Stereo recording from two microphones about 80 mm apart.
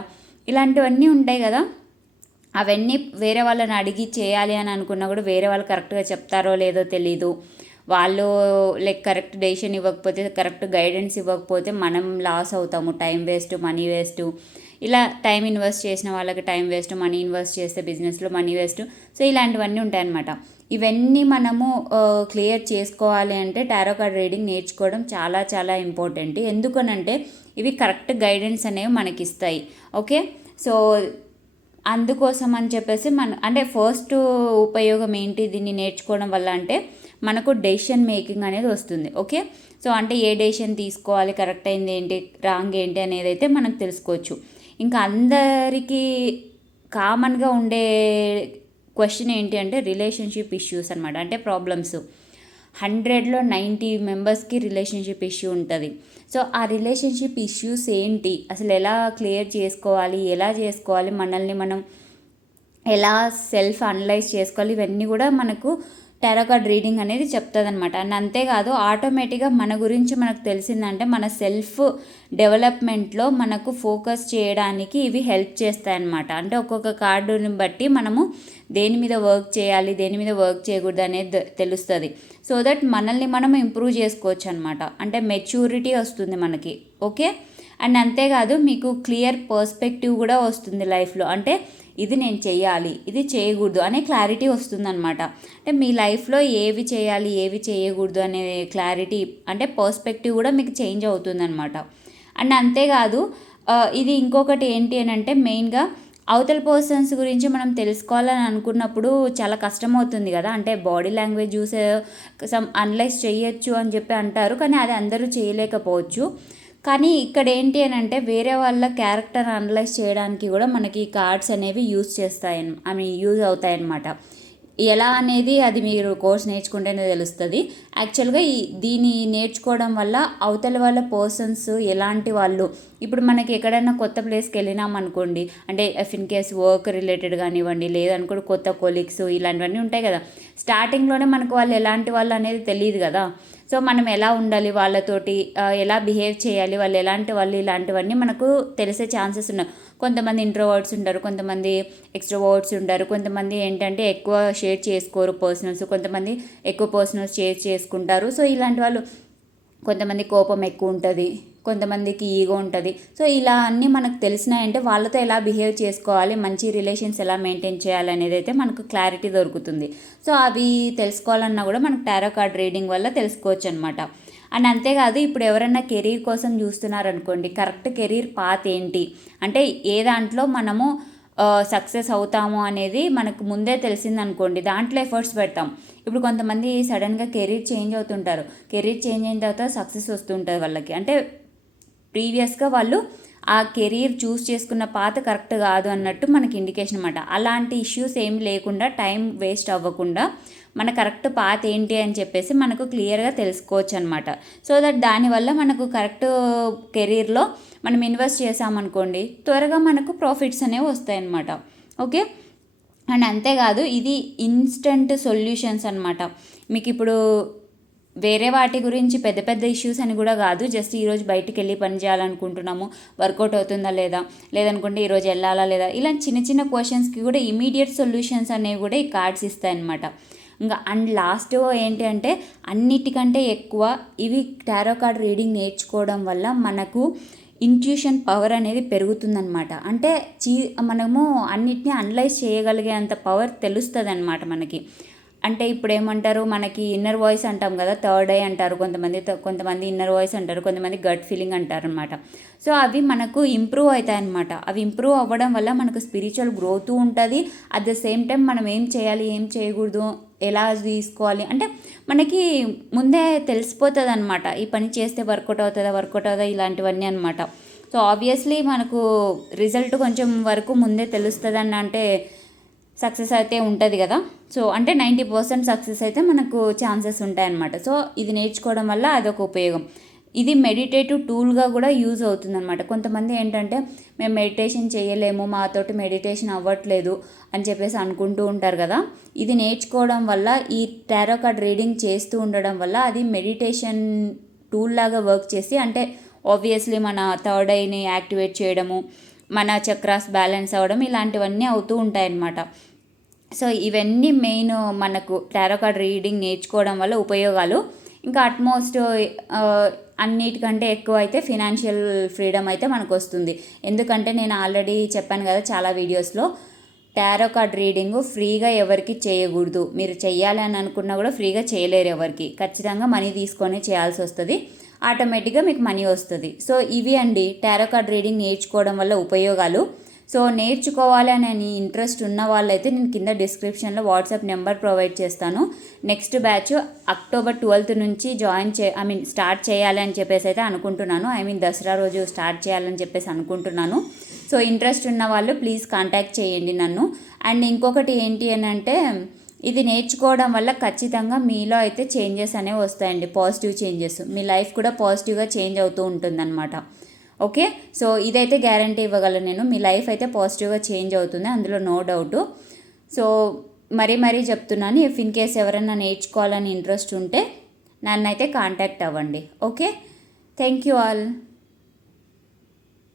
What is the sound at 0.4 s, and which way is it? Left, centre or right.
A woman's voice, right.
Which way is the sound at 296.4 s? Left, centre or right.
Centre.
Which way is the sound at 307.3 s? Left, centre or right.
Centre.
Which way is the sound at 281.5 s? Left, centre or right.
Centre.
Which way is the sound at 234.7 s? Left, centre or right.
Right.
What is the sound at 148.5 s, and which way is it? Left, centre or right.
A woman's voice, centre.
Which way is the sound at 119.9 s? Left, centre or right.
Right.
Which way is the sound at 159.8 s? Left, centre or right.
Centre.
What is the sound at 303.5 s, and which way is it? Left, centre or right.
A woman's voice, centre.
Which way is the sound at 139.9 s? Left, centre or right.
Right.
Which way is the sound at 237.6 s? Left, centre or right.
Centre.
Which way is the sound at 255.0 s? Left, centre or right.
Centre.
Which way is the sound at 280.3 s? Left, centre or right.
Centre.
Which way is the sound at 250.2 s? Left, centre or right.
Centre.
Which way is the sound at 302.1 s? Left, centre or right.
Centre.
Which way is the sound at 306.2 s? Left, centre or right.
Centre.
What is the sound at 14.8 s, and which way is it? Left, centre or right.
A woman's voice, centre.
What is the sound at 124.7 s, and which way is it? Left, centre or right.
A woman's voice, right.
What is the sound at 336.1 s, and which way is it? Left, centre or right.
A woman's voice, right.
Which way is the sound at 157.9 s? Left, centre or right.
Right.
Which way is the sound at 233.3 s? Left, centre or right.
Centre.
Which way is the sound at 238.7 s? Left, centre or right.
Right.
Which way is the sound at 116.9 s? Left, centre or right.
Centre.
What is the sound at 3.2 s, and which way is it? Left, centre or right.
A woman's voice, centre.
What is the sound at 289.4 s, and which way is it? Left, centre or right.
A woman's voice, right.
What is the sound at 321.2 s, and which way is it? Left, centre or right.
A woman's voice, centre.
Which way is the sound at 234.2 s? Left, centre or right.
Right.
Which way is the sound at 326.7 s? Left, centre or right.
Right.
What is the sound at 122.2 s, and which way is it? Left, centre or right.
A woman's voice, right.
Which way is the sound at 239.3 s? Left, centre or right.
Right.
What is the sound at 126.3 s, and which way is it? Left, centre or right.
A woman's voice, right.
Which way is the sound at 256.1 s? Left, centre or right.
Right.